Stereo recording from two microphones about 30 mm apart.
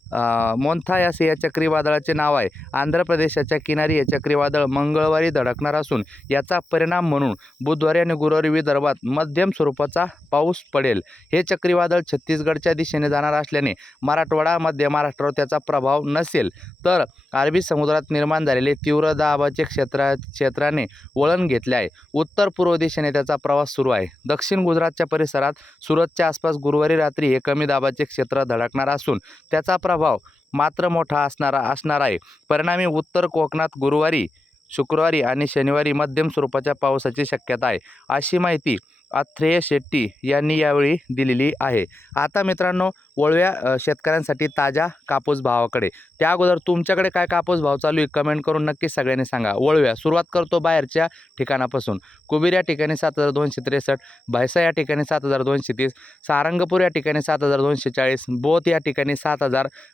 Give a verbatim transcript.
Montha यास या चक्रीवादळाचे नाव आहे. आंध्र प्रदेशाच्या किनारी हे चक्रीवादळ मंगळवारी धडकणार असून याचा परिणाम म्हणून बुधवारी आणि गुरुवारी विदर्भात मध्यम स्वरूपाचा पाऊस पडेल. हे चक्रीवादळ छत्तीसगडच्या दिशेने जाणार असल्याने मराठवाडा मध्य महाराष्ट्रावर त्याचा प्रभाव नसेल, तर अरबी समुद्रात निर्माण झालेले तीव्र दाबाचे क्षेत्रा क्षेत्राने वळण घेतले आहे. उत्तर पूर्व दिशेने त्याचा प्रवास सुरू आहे. दक्षिण गुजरातच्या परिसरात सुरतच्या आसपास गुरुवारी रात्री हे कमी दाबाचे क्षेत्र धडकणार असून त्याचा प्रभाव मात्र मोठा असणारा असणार आहे. परिणामी उत्तर कोकणात गुरुवारी, शुक्रवारी आणि शनिवारी मध्यम स्वरूपाच्या पावसाची शक्यता आहे, अशी माहिती अथ्रेय शेट्टी यांनी यावेळी दिलेली आहे. आता मित्रांनो, वळव्या शेतकऱ्यांसाठी ताज्या कापूस भावाकडे. त्या अगोदर तुमच्याकडे काय कापूस भाव चालू आहे कमेंट करून नक्कीच सगळ्यांनी सांगा. वळव्या सुरुवात करतो बाहेरच्या ठिकाणापासून. कुबीर या ठिकाणी सात हजार दोनशे त्रेसष्ट, भायसा या ठिकाणी सात हजार दोनशे तीस, सारंगपूर या ठिकाणी सात हजार दोनशे चाळीस, बोत या ठिकाणी सात हजार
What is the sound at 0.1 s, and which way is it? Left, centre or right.
Speech, left.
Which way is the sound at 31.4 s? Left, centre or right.
Right.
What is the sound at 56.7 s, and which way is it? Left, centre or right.
Speech, left.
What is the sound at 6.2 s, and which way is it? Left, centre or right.
Speech, left.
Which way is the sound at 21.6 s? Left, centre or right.
Left.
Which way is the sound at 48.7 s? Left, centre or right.
Left.